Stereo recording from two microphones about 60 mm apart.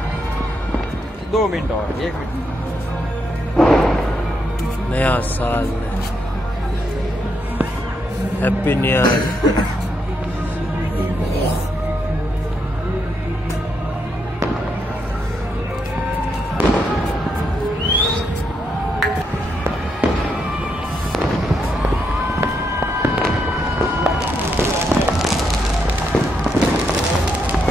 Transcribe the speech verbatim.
दो मिनट और, एक मिनट। नया साल, हैप्पी न्यू ईयर।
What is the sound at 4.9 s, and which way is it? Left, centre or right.
Speech, left.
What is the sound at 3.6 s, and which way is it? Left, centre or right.
Music, centre.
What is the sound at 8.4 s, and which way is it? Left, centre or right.
Speech, left.